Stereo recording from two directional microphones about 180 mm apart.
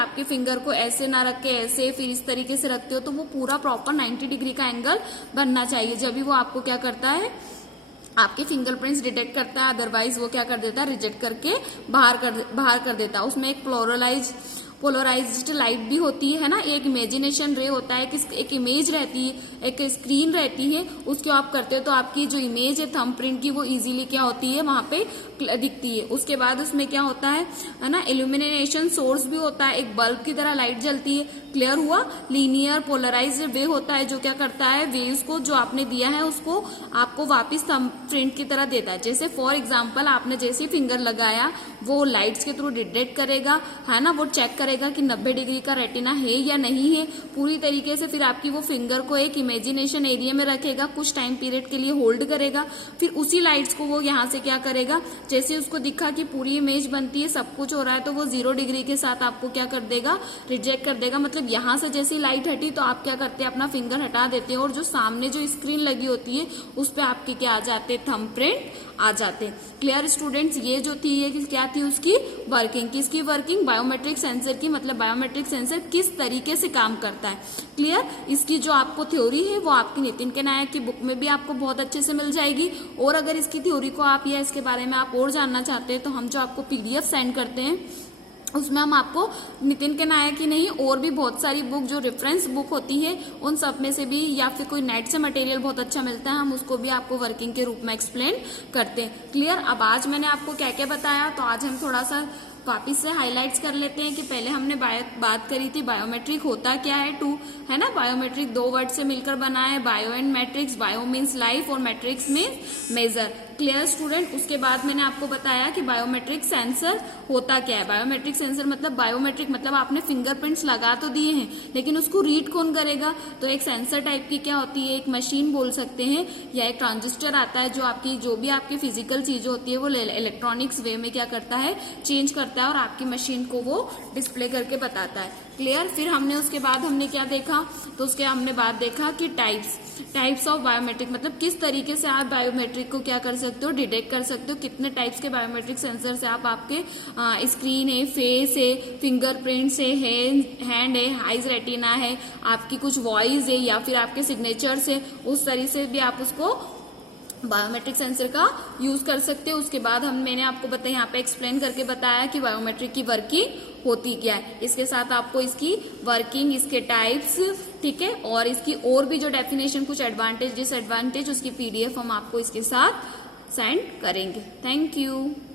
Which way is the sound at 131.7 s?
25° left (ahead or behind).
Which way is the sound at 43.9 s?
25° left (ahead or behind).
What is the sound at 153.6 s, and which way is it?
A woman's voice, 25° left (ahead or behind).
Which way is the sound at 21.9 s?
25° left (ahead or behind).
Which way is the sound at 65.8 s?
25° left (ahead or behind).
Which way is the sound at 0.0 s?
25° left (ahead or behind).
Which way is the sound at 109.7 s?
30° left (ahead or behind).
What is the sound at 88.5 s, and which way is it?
A woman's voice, 25° left (ahead or behind).